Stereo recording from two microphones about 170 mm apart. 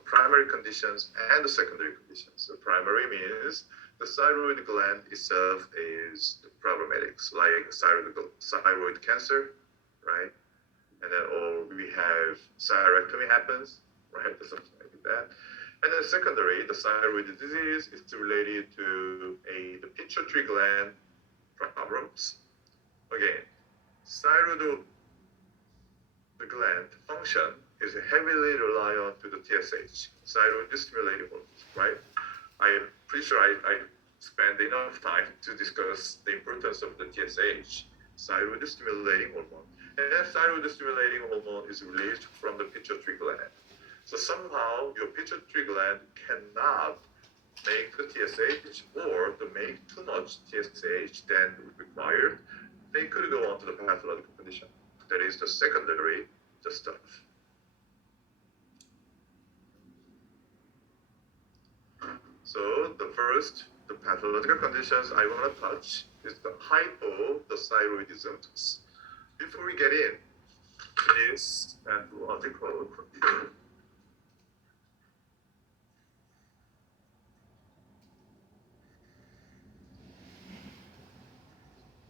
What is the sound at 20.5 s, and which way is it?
Speech, 25° right (ahead or behind).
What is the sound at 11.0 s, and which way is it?
A man's voice, 25° right (ahead or behind).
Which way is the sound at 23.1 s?
25° right (ahead or behind).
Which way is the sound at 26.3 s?
25° right (ahead or behind).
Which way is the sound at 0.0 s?
25° right (ahead or behind).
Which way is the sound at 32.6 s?
25° right (ahead or behind).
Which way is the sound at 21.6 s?
25° right (ahead or behind).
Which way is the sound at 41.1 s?
25° right (ahead or behind).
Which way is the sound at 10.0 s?
25° right (ahead or behind).